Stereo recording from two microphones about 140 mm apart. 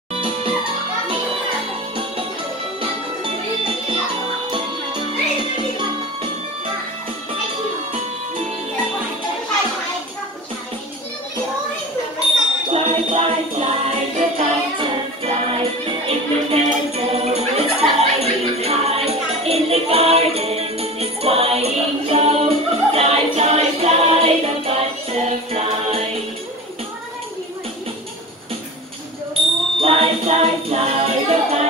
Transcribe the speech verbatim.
Fly, fly, fly, the butterfly, in the meadow it's flying high, in the garden it's flying low. Fly, fly, fly, the butterfly. Fly, fly, fly, the butterfly.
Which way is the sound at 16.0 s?
45° right (ahead or behind).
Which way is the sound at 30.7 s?
50° right (ahead or behind).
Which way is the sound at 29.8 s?
45° right (ahead or behind).